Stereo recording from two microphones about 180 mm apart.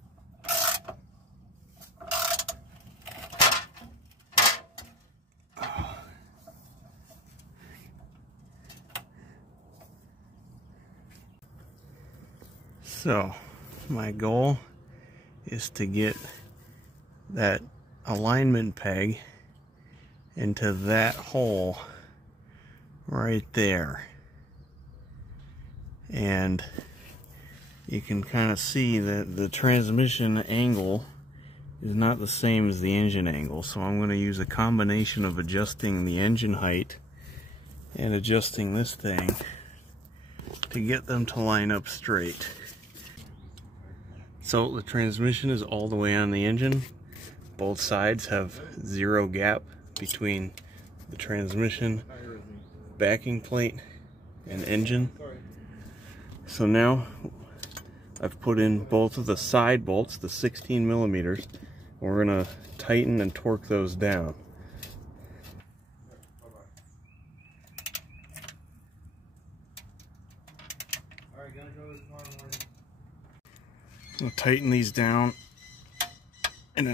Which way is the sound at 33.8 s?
15° left (ahead or behind).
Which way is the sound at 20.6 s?
20° left (ahead or behind).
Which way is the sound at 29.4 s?
35° left (ahead or behind).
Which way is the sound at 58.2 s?
5° right (ahead or behind).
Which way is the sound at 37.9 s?
35° left (ahead or behind).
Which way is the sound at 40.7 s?
15° left (ahead or behind).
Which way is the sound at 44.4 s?
15° right (ahead or behind).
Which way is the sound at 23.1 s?
20° left (ahead or behind).